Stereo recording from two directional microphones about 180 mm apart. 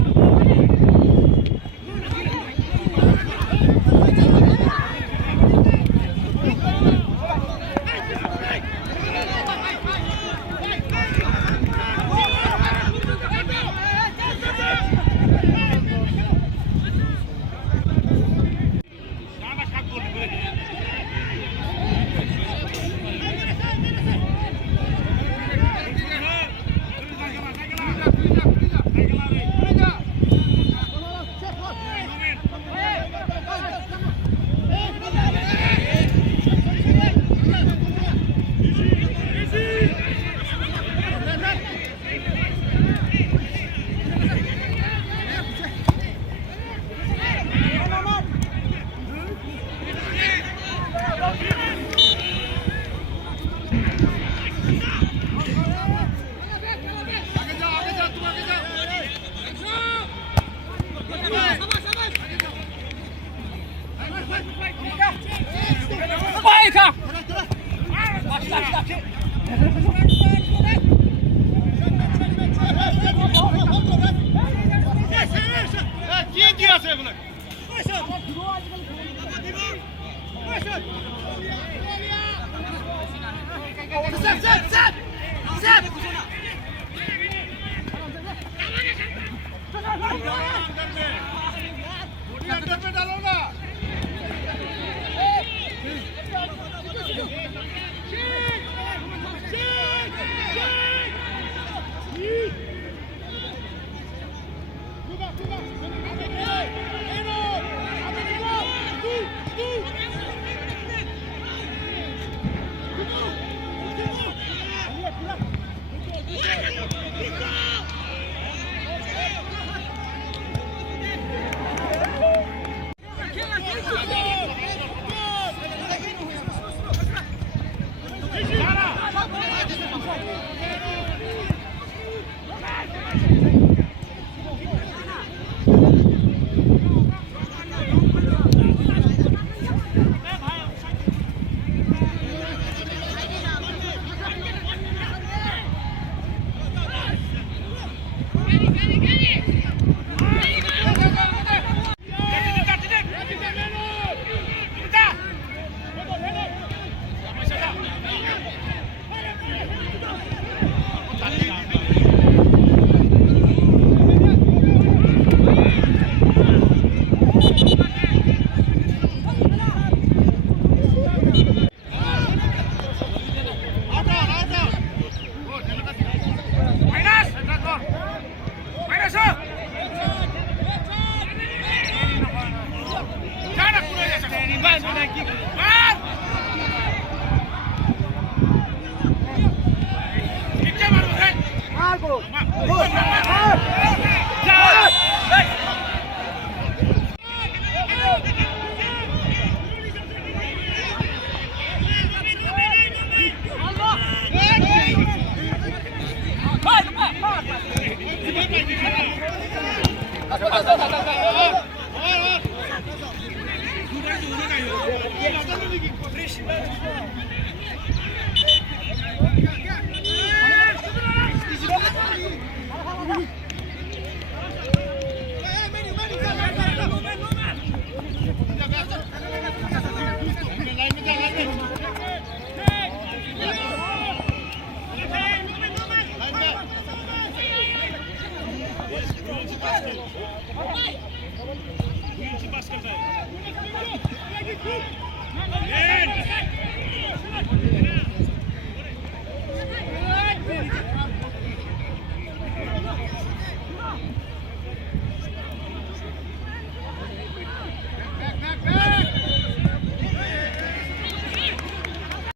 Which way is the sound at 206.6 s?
30° right (ahead or behind).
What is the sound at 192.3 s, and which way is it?
Vehicle, 20° right (ahead or behind).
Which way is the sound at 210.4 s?
30° right (ahead or behind).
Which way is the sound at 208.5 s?
45° right (ahead or behind).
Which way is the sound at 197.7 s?
20° right (ahead or behind).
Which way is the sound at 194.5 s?
15° right (ahead or behind).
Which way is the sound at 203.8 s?
30° right (ahead or behind).